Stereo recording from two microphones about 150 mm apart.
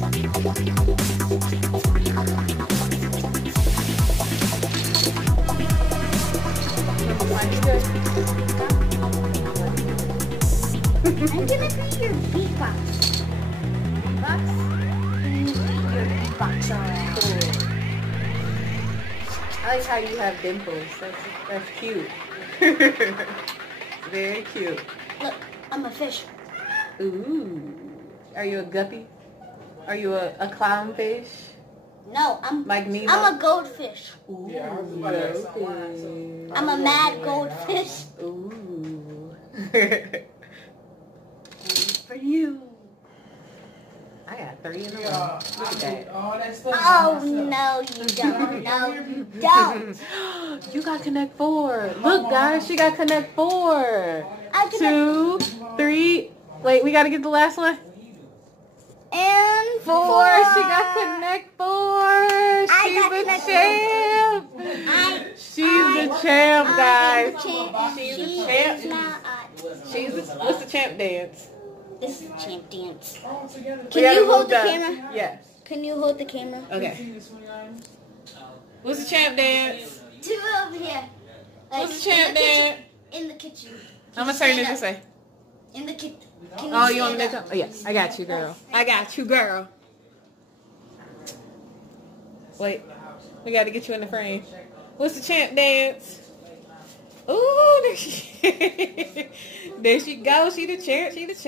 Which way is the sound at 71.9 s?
35° left (ahead or behind).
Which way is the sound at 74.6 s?
75° left (ahead or behind).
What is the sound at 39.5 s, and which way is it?
Speech, 20° right (ahead or behind).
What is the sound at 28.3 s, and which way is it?
A woman's voice, 15° right (ahead or behind).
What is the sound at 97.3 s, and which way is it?
Speech, 55° left (ahead or behind).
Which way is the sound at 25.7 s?
25° left (ahead or behind).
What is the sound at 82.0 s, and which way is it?
Speech, 30° right (ahead or behind).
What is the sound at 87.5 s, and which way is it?
A woman's voice, 15° left (ahead or behind).